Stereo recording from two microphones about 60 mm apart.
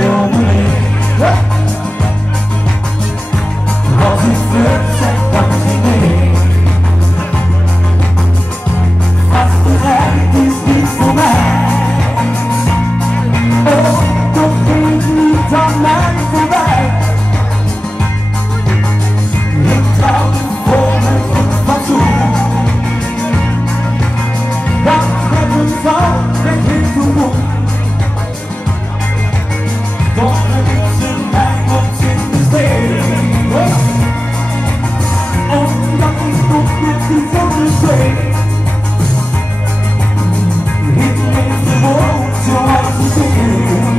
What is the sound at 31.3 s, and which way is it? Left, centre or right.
Music, centre.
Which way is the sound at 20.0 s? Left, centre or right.
Centre.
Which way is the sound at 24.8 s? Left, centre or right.
Centre.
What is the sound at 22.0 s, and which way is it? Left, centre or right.
Music, centre.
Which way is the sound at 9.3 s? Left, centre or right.
Centre.